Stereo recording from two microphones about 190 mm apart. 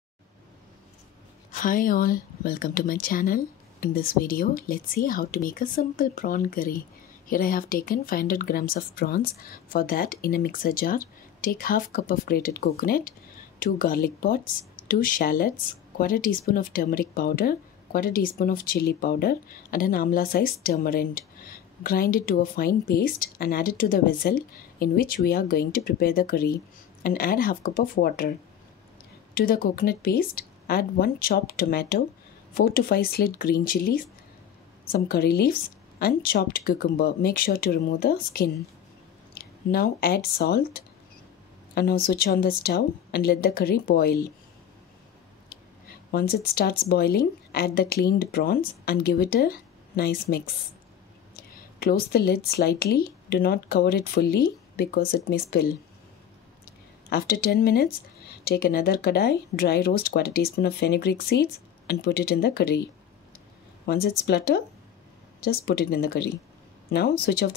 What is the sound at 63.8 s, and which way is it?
Speech, 55° left (ahead or behind).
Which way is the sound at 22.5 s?
50° left (ahead or behind).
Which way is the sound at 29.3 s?
50° left (ahead or behind).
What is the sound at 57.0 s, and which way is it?
Speech, 55° left (ahead or behind).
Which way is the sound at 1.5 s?
45° left (ahead or behind).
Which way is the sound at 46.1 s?
55° left (ahead or behind).